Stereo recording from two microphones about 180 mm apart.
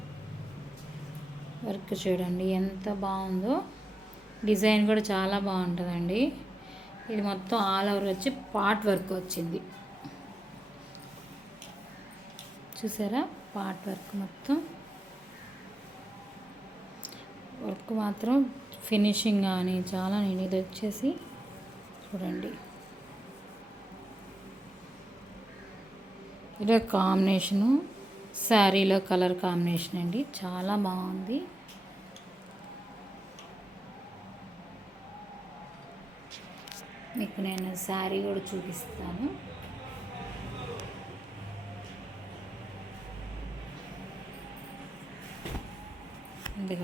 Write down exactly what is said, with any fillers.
Work చూడండి ఎంత బాగుందో. డిజైన్ కూడా చాలా బాగుంటుందండి. ఇది మొత్తం ఆల్ ఓవర్ వచ్చి పార్ట్ వర్క్ వచ్చింది. చూసారా పార్ట్ వర్క్ మొత్తం. వర్క్ మాత్రం ఫినిషింగ్ కానీ చాలా నేను ఇది వచ్చేసి చూడండి. ఇది కాంబినేషను శారీలో కలర్ కాంబినేషన్ అండి, చాలా బాగుంది. మీకు నేను శారీ కూడా చూపిస్తాను.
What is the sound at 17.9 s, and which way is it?
Speech, 10° right (ahead or behind).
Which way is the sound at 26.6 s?
10° right (ahead or behind).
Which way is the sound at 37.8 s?
20° right (ahead or behind).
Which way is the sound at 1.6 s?
Centre (ahead or behind).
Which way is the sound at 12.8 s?
5° right (ahead or behind).